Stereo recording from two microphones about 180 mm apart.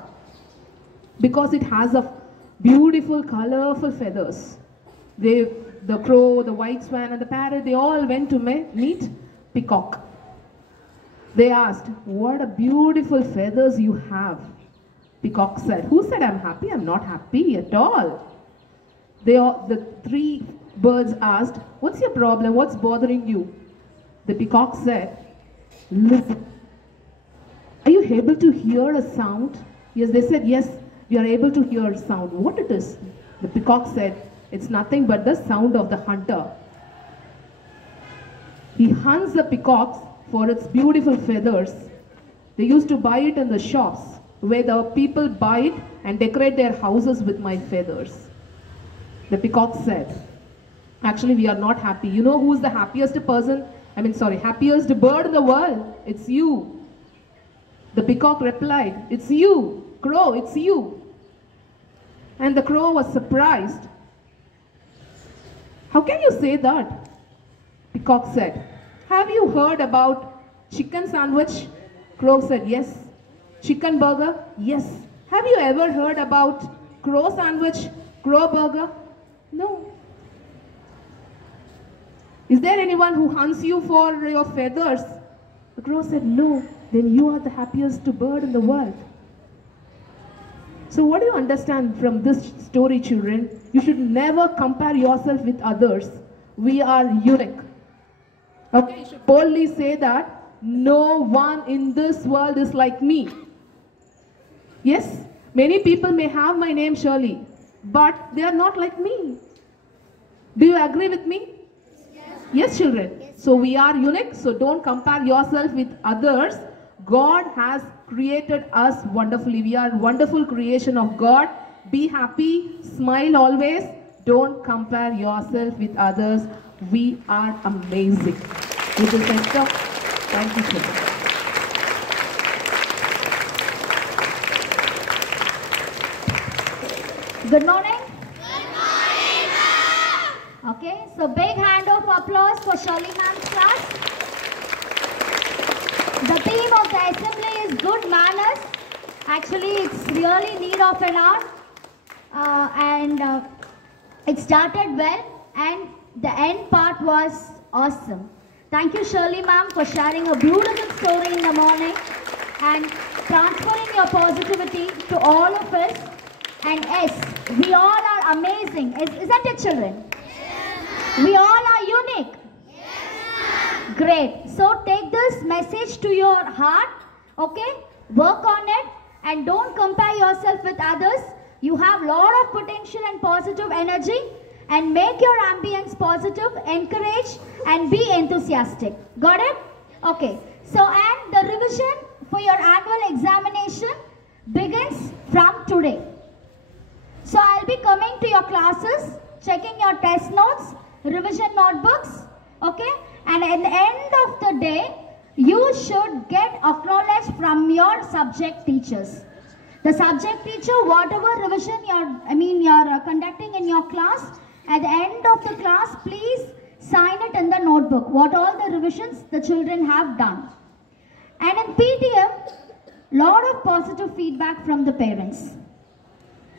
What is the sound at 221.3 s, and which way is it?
A woman's voice, 40° left (ahead or behind).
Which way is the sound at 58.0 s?
40° left (ahead or behind).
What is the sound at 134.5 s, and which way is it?
Applause, 40° left (ahead or behind).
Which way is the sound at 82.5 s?
40° left (ahead or behind).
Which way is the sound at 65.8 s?
40° left (ahead or behind).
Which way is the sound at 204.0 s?
40° left (ahead or behind).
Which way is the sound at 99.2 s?
40° left (ahead or behind).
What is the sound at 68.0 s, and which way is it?
A woman's voice, 40° left (ahead or behind).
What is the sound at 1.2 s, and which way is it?
Speech, 40° left (ahead or behind).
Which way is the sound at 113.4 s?
40° left (ahead or behind).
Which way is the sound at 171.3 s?
40° left (ahead or behind).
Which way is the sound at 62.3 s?
40° left (ahead or behind).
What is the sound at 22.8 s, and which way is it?
A woman's voice, 40° left (ahead or behind).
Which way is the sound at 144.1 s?
30° left (ahead or behind).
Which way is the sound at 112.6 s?
40° left (ahead or behind).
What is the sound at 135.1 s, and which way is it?
Applause, 25° left (ahead or behind).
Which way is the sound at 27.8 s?
40° left (ahead or behind).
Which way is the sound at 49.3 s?
40° left (ahead or behind).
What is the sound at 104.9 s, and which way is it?
A woman's voice, 40° left (ahead or behind).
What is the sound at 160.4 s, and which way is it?
Speech, 45° right (ahead or behind).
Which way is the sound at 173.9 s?
40° left (ahead or behind).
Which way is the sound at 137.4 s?
40° left (ahead or behind).